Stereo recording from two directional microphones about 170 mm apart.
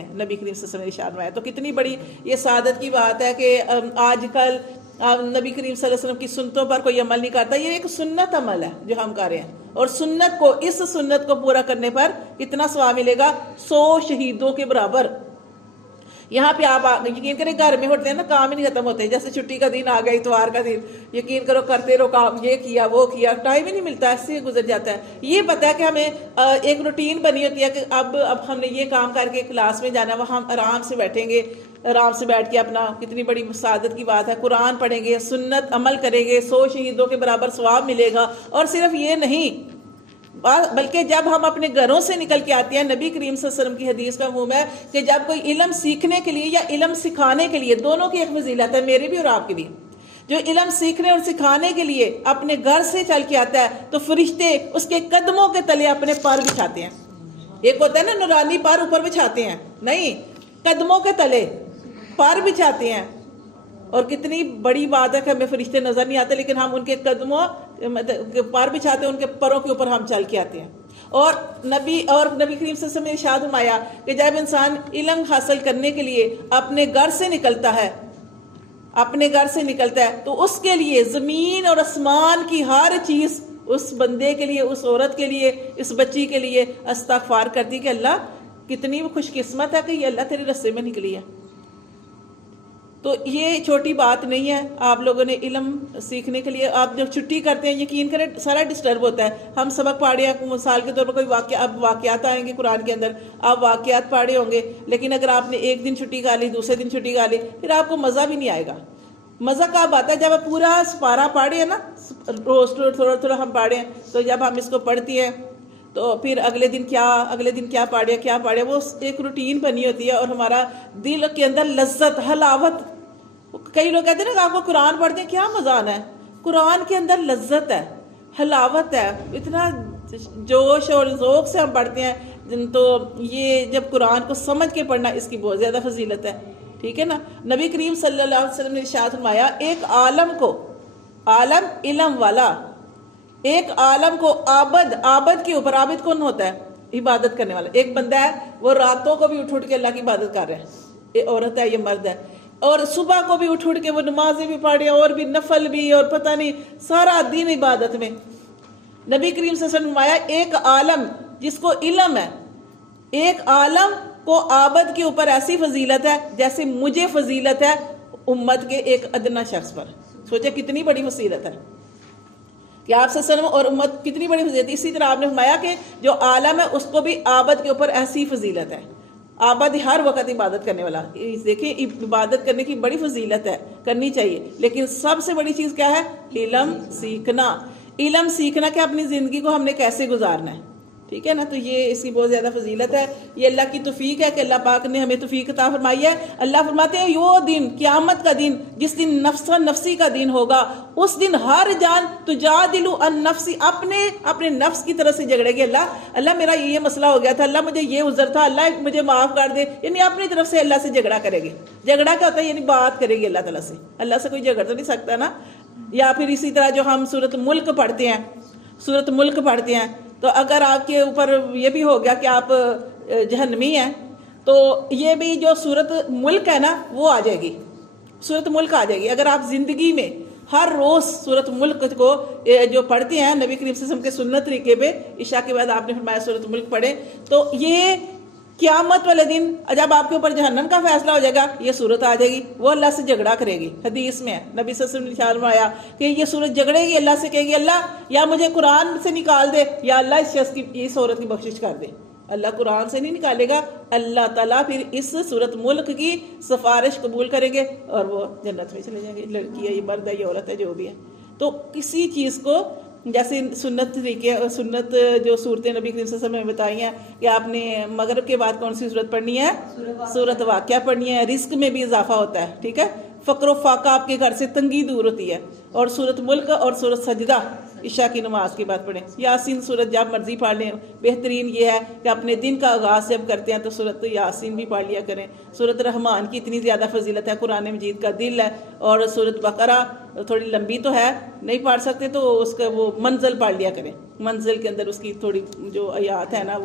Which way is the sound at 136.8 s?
40° right (ahead or behind).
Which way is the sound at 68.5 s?
40° right (ahead or behind).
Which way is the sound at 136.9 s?
40° right (ahead or behind).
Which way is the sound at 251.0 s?
35° right (ahead or behind).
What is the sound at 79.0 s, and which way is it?
A woman's voice, 40° right (ahead or behind).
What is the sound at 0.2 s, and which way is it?
A woman's voice, 40° right (ahead or behind).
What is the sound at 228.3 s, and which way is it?
A man's voice, 35° right (ahead or behind).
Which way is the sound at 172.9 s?
40° right (ahead or behind).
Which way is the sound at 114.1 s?
35° right (ahead or behind).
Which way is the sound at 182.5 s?
40° right (ahead or behind).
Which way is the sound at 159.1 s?
40° right (ahead or behind).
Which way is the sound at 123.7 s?
40° right (ahead or behind).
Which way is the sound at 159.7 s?
40° right (ahead or behind).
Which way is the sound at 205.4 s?
40° right (ahead or behind).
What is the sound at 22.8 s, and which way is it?
Speech, 45° right (ahead or behind).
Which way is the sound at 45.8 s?
45° right (ahead or behind).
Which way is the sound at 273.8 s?
40° right (ahead or behind).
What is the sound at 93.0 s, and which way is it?
A woman's voice, 40° right (ahead or behind).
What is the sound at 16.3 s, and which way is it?
A woman's voice, 40° right (ahead or behind).